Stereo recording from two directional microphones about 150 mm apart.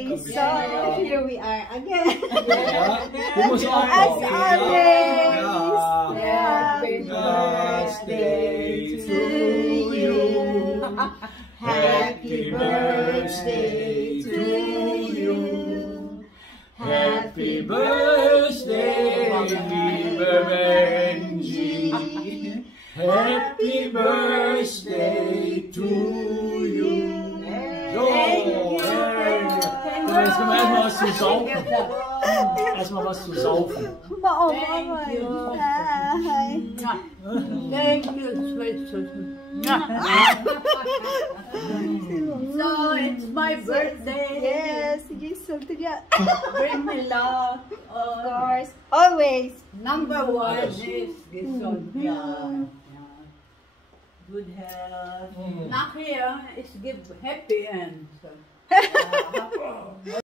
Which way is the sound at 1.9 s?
5° left (ahead or behind).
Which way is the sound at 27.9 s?
20° left (ahead or behind).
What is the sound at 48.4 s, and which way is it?
A woman's voice, 5° left (ahead or behind).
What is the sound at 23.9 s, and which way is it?
A capella, 25° left (ahead or behind).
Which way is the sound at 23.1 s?
30° left (ahead or behind).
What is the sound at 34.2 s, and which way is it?
Speech, 10° left (ahead or behind).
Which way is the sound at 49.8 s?
20° left (ahead or behind).